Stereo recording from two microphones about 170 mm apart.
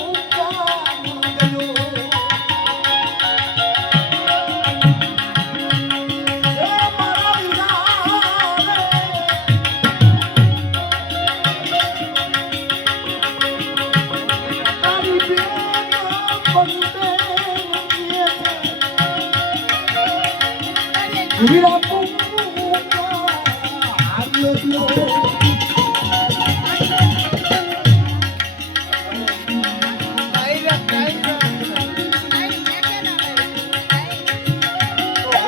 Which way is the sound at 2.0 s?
25° right (ahead or behind).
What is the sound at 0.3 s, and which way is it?
Music, 25° right (ahead or behind).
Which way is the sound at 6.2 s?
25° right (ahead or behind).